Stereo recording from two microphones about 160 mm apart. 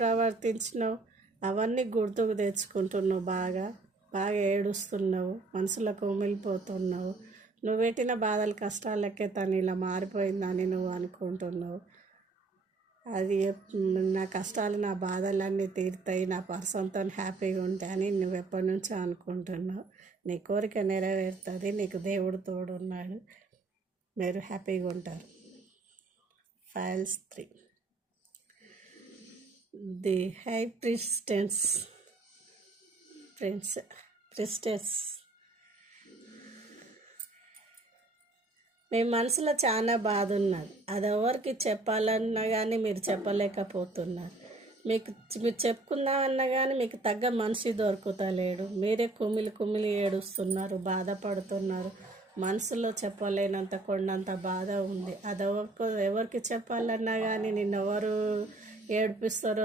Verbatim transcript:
ప్రవర్తించినావు అవన్నీ గుర్తుకు తెచ్చుకుంటున్నావు. బాగా బాగా ఏడుస్తున్నావు, మనసులో కుమిలిపోతున్నావు. నువ్వు పెట్టిన బాధలు కష్టాలకే తను ఇలా మారిపోయిందని నువ్వు అనుకుంటున్నావు. అది నా కష్టాలు నా బాధలన్నీ తీరుతాయి, నా పర్సన్తో హ్యాపీగా ఉంటాయని నువ్వు ఎప్పటి నుంచో అనుకుంటున్నావు. నీ కోరిక నెరవేరుతుంది, నీకు దేవుడు తోడున్నాడు, మీరు హ్యాపీగా ఉంటారు. Files three the high ప్రిస్టెన్స్ prince priestess మీ మనసులో చాలా బాధ ఉన్నది. అది ఎవరికి చెప్పాలన్నా కానీ మీరు చెప్పలేకపోతున్నారు. మీకు మీరు చెప్పుకుందామన్నా కానీ మీకు తగ్గ మనిషి దొరుకుతలేడు. మీరే కుమిలి కుమిలి ఏడుస్తున్నారు, బాధపడుతున్నారు. మనసులో చెప్పలేనంత కొండంత బాధ ఉంది. అది ఎవరికి ఎవరికి చెప్పాలన్నా కానీ నిన్నెవరు ఏడిపిస్తారో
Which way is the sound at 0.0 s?
45° right (ahead or behind).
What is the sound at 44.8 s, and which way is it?
A woman's voice, 40° right (ahead or behind).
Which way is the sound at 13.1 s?
50° right (ahead or behind).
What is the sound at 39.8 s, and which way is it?
A woman's voice, 40° right (ahead or behind).